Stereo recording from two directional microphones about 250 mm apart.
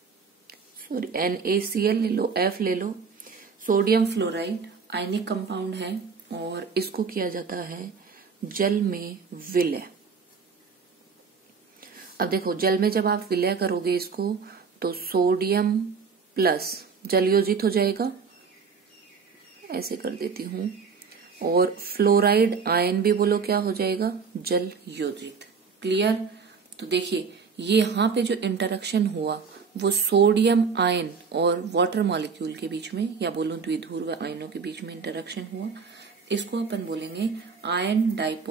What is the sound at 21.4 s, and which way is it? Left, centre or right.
Speech, right.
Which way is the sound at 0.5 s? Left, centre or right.
Right.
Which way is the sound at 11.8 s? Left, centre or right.
Right.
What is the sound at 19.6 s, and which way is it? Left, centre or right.
Speech, right.